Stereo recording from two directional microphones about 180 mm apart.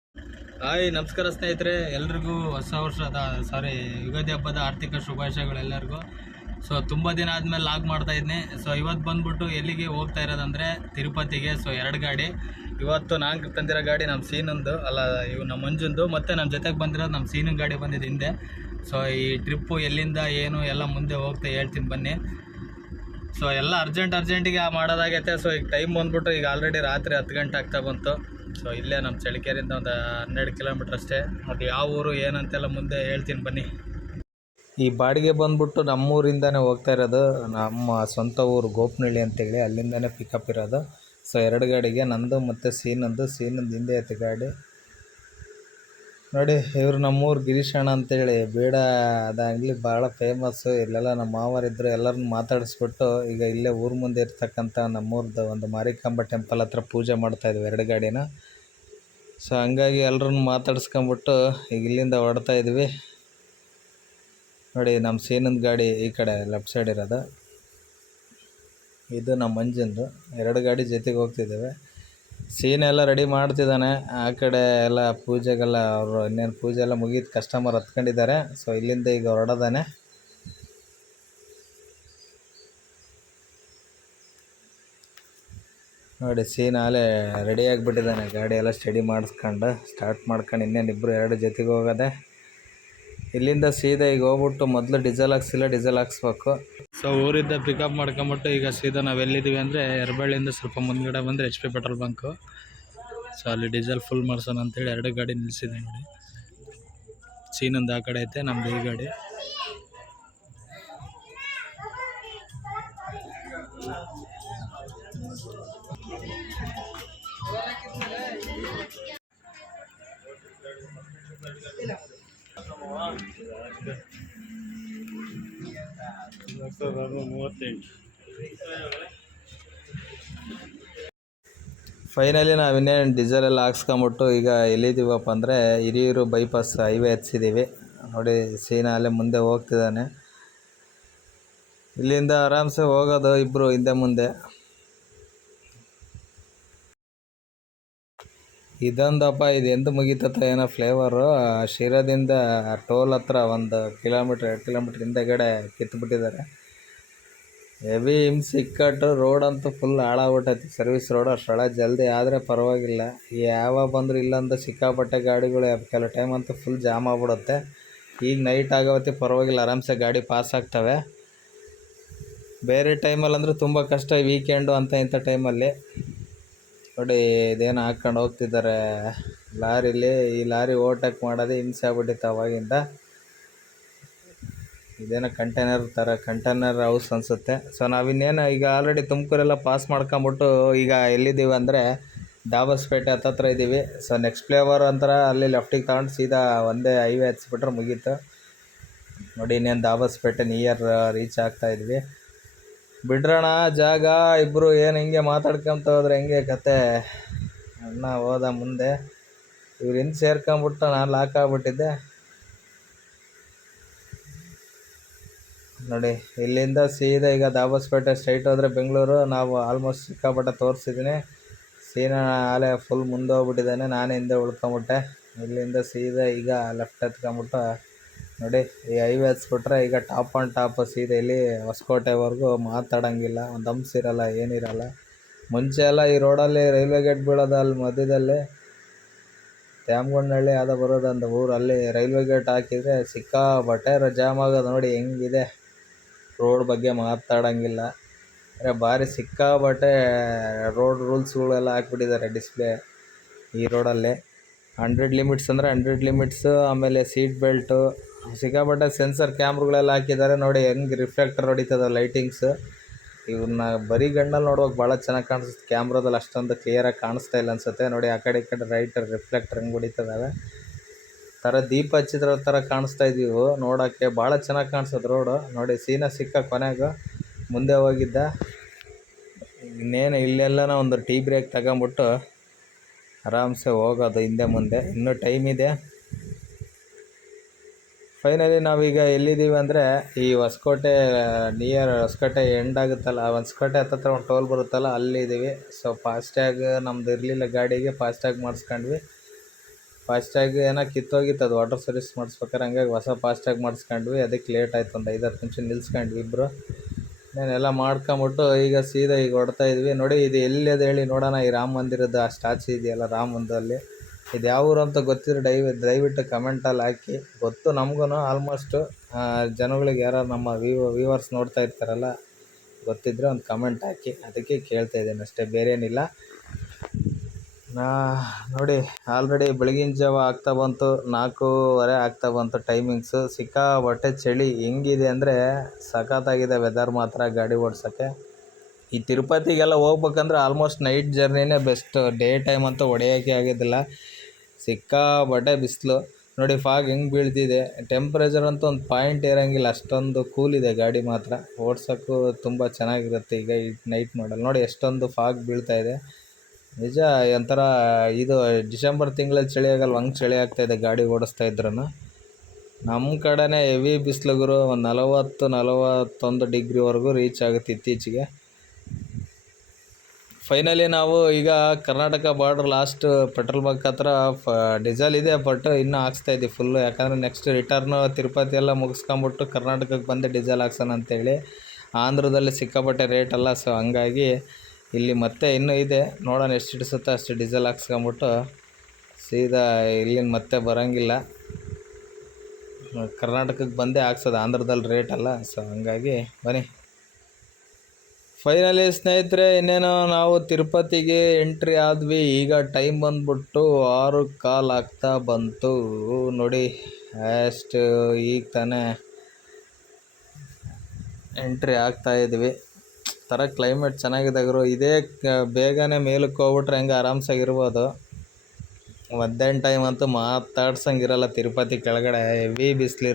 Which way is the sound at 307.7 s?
15° left (ahead or behind).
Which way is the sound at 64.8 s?
30° left (ahead or behind).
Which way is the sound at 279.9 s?
25° left (ahead or behind).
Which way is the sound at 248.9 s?
5° left (ahead or behind).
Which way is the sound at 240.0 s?
5° left (ahead or behind).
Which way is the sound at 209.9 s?
15° left (ahead or behind).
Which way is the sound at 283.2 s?
25° left (ahead or behind).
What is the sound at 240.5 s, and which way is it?
Speech, 25° left (ahead or behind).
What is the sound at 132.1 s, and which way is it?
Speech, 35° left (ahead or behind).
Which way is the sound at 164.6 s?
25° left (ahead or behind).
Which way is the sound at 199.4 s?
15° left (ahead or behind).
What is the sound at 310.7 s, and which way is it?
Speech, 25° left (ahead or behind).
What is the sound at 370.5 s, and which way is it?
A man's voice, 30° left (ahead or behind).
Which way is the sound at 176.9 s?
30° left (ahead or behind).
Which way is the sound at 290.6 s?
25° left (ahead or behind).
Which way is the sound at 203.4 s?
25° left (ahead or behind).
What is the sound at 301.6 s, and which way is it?
Speech, 25° left (ahead or behind).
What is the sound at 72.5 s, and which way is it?
Speech, 25° left (ahead or behind).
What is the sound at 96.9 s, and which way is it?
Speech, 10° left (ahead or behind).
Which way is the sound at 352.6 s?
25° left (ahead or behind).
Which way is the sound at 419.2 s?
25° left (ahead or behind).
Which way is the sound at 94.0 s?
25° left (ahead or behind).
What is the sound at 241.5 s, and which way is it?
Speech, 25° left (ahead or behind).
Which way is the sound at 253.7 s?
20° left (ahead or behind).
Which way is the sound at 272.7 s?
10° left (ahead or behind).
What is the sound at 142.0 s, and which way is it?
Speech, 30° left (ahead or behind).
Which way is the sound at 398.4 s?
25° left (ahead or behind).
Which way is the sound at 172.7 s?
40° left (ahead or behind).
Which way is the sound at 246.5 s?
25° left (ahead or behind).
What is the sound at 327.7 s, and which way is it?
Speech, 25° left (ahead or behind).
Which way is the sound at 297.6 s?
20° left (ahead or behind).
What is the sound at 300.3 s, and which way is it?
Speech, 25° left (ahead or behind).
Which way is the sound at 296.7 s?
Centre (ahead or behind).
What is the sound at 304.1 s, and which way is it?
Speech, 25° left (ahead or behind).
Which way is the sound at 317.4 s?
15° right (ahead or behind).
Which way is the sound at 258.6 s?
25° left (ahead or behind).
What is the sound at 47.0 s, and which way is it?
Speech, 25° left (ahead or behind).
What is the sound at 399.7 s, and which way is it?
Speech, 25° left (ahead or behind).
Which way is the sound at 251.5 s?
10° left (ahead or behind).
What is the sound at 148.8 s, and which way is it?
Speech, 30° left (ahead or behind).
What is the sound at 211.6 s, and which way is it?
A man's voice, 15° left (ahead or behind).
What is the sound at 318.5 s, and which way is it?
Speech, 20° left (ahead or behind).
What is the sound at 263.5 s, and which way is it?
Speech, centre (ahead or behind).